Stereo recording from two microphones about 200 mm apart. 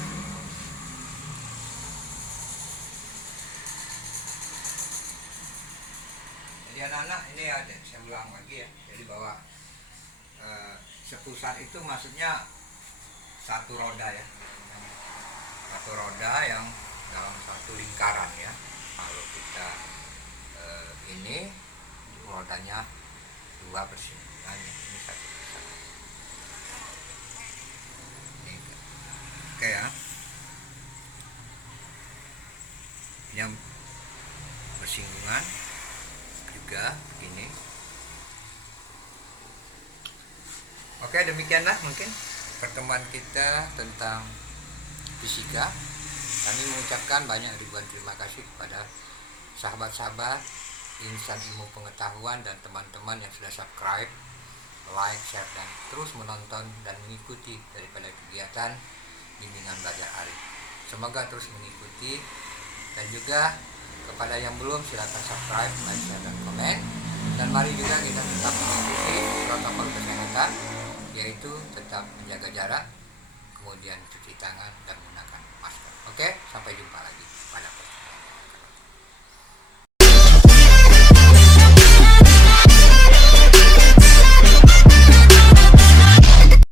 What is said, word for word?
Jadi anak-anak ini ada, saya ulang lagi ya. Jadi bahwa eh, sepusat itu maksudnya satu roda ya, satu roda yang dalam satu lingkaran ya. Kalau kita eh, ini rodanya dua bersimpulan, ini satu pusat. Ini, oke ya. Yang bersinggungan juga begini. Oke, demikianlah mungkin pertemuan kita tentang fisika. Kami mengucapkan banyak ribuan terima kasih kepada sahabat-sahabat Insan Ilmu Pengetahuan dan teman-teman yang sudah subscribe, like, share, dan terus menonton dan mengikuti daripada kegiatan bimbingan belajar Arif. Semoga terus mengikuti, dan juga kepada yang belum silakan subscribe, like, share, dan komen. Dan mari juga kita tetap mengikuti protokol kesehatan, yaitu tetap menjaga jarak, kemudian cuci tangan dan menggunakan masker. Oke, sampai jumpa lagi pada pertemuan.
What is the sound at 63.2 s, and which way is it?
Speech, 20° right (ahead or behind).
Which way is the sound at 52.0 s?
25° right (ahead or behind).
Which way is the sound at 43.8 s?
15° right (ahead or behind).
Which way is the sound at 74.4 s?
25° right (ahead or behind).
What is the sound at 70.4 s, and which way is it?
A man's voice, 25° right (ahead or behind).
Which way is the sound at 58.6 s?
20° right (ahead or behind).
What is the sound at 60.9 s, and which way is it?
Speech, 20° right (ahead or behind).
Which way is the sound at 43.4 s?
35° right (ahead or behind).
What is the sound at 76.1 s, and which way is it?
Speech, 25° right (ahead or behind).